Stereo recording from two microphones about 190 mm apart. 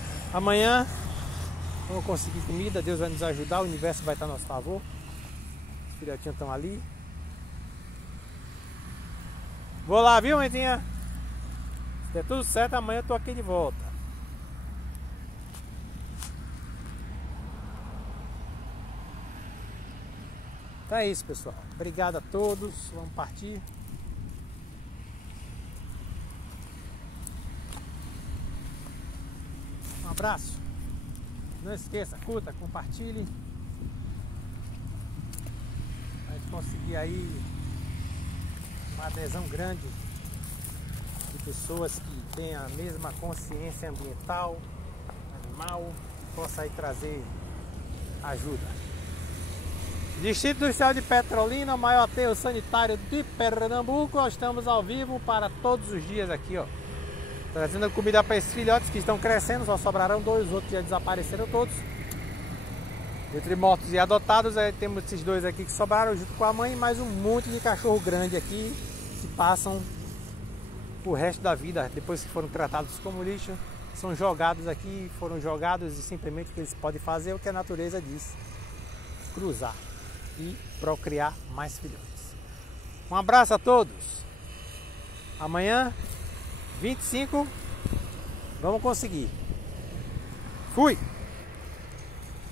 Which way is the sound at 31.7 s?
20° left (ahead or behind).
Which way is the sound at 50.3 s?
Centre (ahead or behind).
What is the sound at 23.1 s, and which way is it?
Speech, 25° left (ahead or behind).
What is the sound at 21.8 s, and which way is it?
Speech, 25° left (ahead or behind).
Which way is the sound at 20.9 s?
15° left (ahead or behind).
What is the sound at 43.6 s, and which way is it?
Speech, 10° left (ahead or behind).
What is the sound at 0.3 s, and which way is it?
Speech, 10° left (ahead or behind).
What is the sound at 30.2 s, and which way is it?
Speech, 25° left (ahead or behind).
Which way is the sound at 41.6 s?
25° left (ahead or behind).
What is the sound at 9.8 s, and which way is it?
Speech, centre (ahead or behind).